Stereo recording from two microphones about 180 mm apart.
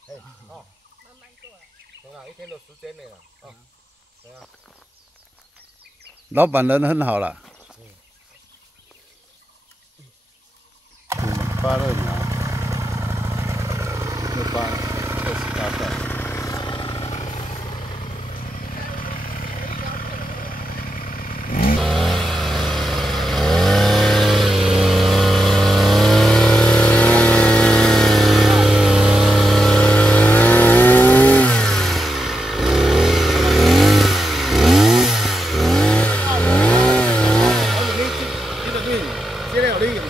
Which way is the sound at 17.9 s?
45° left (ahead or behind).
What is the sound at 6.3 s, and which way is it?
A man's voice, 10° right (ahead or behind).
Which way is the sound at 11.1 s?
15° right (ahead or behind).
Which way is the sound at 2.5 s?
Centre (ahead or behind).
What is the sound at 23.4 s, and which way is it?
Vehicle, centre (ahead or behind).